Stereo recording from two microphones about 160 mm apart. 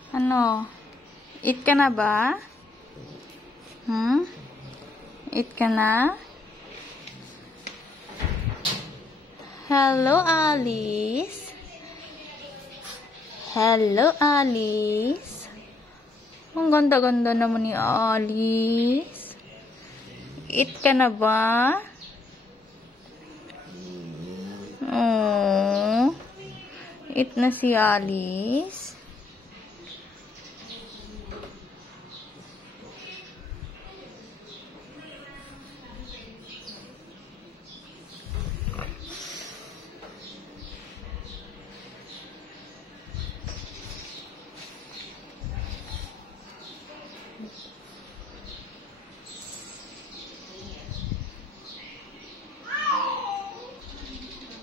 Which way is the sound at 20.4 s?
10° left (ahead or behind).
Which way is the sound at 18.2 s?
15° left (ahead or behind).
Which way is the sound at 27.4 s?
10° left (ahead or behind).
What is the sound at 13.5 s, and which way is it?
A woman's voice, 20° left (ahead or behind).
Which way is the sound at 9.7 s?
20° left (ahead or behind).